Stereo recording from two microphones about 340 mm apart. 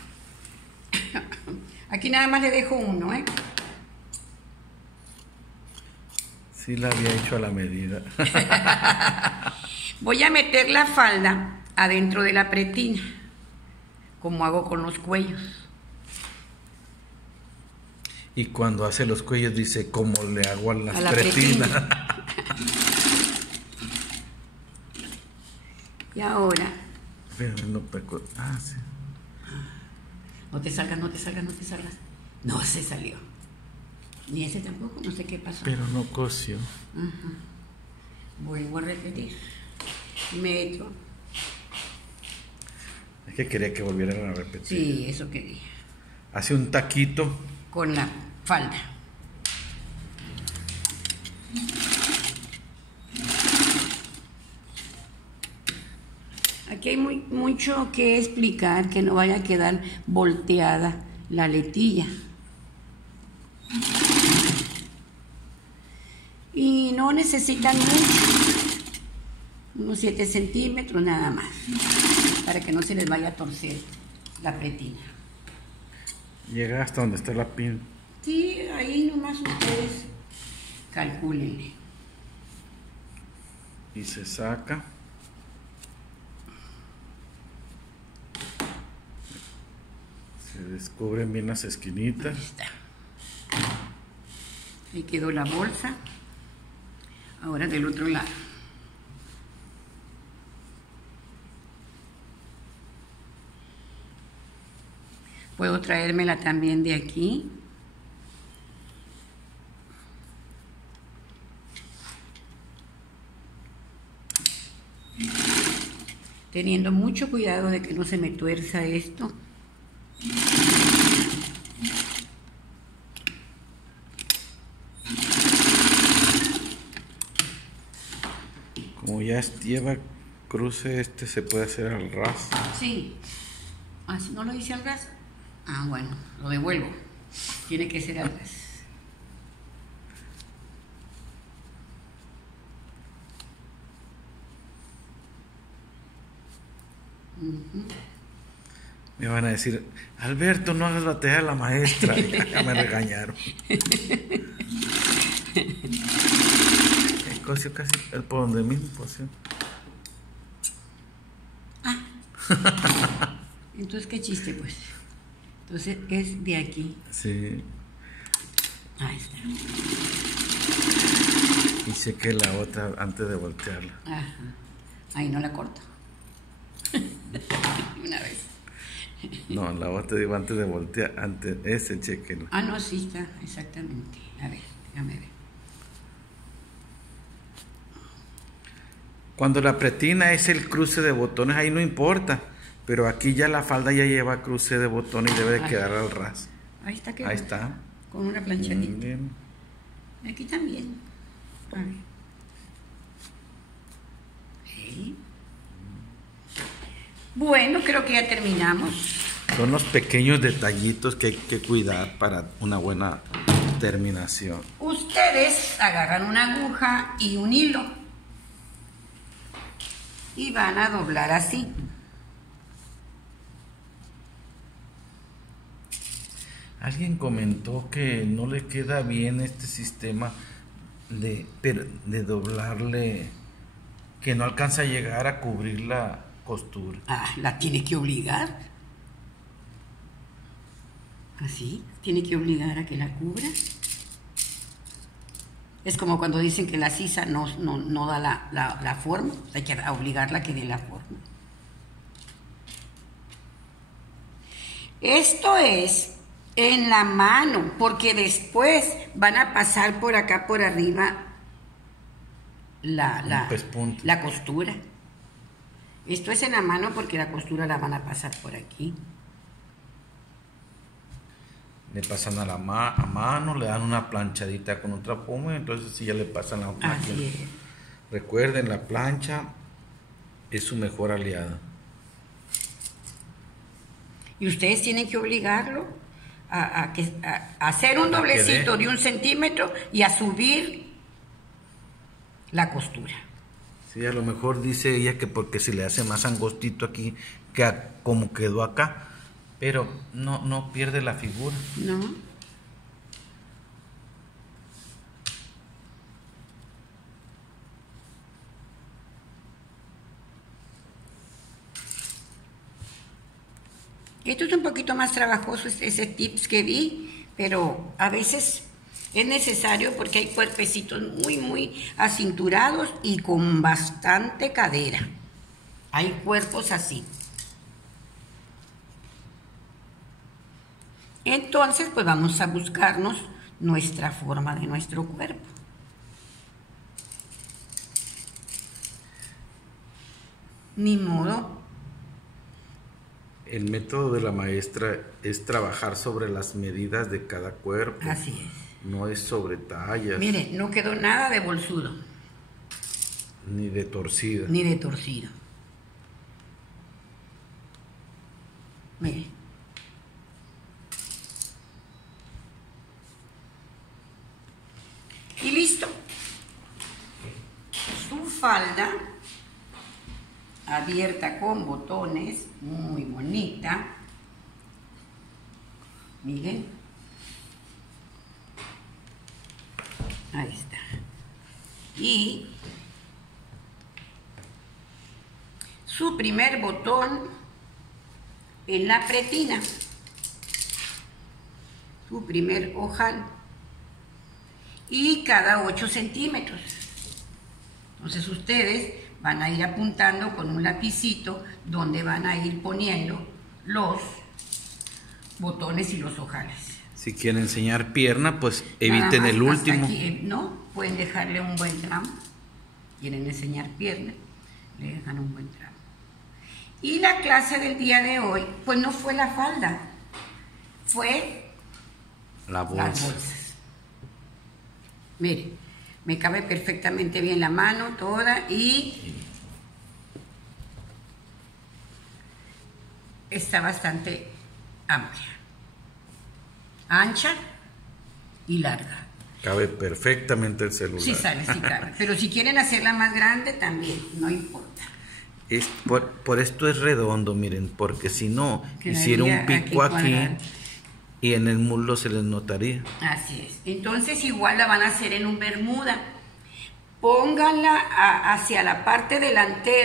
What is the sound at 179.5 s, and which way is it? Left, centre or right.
A man's voice, centre.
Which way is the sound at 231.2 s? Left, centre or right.
Centre.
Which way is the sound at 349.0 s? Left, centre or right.
Centre.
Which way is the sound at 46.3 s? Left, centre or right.
Centre.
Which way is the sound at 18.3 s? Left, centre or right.
Centre.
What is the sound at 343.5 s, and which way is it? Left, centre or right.
Speech, centre.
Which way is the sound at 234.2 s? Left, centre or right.
Centre.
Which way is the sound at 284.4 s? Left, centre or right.
Centre.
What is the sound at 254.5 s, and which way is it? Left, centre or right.
A woman's voice, centre.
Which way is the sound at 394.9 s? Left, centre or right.
Centre.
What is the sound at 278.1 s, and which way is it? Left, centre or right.
Speech, centre.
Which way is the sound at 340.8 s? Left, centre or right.
Centre.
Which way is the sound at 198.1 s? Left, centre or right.
Centre.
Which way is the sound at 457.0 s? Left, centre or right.
Centre.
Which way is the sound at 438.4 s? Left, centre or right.
Centre.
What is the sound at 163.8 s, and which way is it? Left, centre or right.
A man's voice, centre.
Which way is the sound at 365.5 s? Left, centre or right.
Centre.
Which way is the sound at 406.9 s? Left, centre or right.
Centre.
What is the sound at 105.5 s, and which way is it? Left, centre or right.
A man's voice, centre.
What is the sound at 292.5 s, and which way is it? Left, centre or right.
Speech, centre.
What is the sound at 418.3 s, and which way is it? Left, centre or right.
A woman's voice, centre.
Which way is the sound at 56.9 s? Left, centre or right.
Centre.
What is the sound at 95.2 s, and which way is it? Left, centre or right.
A man's voice, centre.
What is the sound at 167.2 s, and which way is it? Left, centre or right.
Speech, centre.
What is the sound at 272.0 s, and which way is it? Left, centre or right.
A man's voice, centre.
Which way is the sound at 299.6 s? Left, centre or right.
Centre.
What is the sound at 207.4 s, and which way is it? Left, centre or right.
A man's voice, centre.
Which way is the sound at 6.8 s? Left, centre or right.
Centre.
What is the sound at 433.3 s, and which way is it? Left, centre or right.
A woman's voice, centre.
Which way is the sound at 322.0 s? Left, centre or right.
Centre.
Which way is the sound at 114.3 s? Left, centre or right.
Centre.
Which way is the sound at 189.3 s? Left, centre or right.
Centre.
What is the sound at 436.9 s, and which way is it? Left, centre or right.
A woman's voice, centre.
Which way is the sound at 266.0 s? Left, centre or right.
Centre.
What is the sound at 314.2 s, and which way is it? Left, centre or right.
A woman's voice, centre.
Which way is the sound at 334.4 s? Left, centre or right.
Centre.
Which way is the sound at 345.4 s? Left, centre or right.
Centre.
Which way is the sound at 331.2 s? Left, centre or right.
Centre.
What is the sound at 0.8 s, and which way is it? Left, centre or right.
Cough, centre.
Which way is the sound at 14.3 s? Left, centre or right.
Centre.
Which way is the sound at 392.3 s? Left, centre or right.
Centre.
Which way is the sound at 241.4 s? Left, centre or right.
Centre.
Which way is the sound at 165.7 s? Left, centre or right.
Centre.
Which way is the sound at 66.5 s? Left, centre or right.
Centre.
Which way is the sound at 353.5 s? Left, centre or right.
Centre.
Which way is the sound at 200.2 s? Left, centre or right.
Centre.